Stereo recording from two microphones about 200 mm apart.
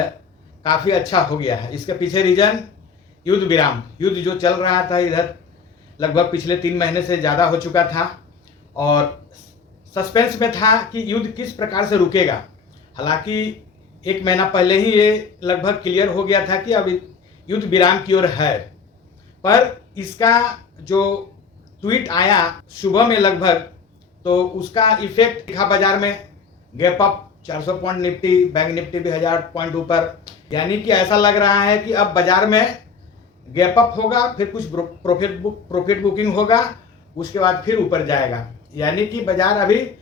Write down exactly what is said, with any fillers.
काफ़ी अच्छा हो गया है। इसके पीछे रीज़न युद्ध विराम, युद्ध जो चल रहा था इधर लगभग पिछले तीन महीने से ज़्यादा हो चुका था और सस्पेंस में था कि युद्ध किस प्रकार से रुकेगा। हालांकि एक महीना पहले ही ये लगभग क्लियर हो गया था कि अब युद्ध विराम की ओर है, पर इसका जो ट्वीट आया सुबह में लगभग, तो उसका इफेक्ट दिखा बाजार में। गैप अप चार सौ पॉइंट निफ्टी, बैंक निफ्टी भी हज़ार पॉइंट ऊपर, यानी कि ऐसा लग रहा है कि अब बाजार में गैप अप होगा, फिर कुछ प्रॉफिट बुक प्रॉफिट बुकिंग होगा, उसके बाद फिर ऊपर जाएगा। यानी कि बाजार अभी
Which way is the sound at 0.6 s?
20° left (ahead or behind).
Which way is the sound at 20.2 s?
15° left (ahead or behind).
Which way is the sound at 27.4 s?
20° left (ahead or behind).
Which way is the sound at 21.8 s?
20° left (ahead or behind).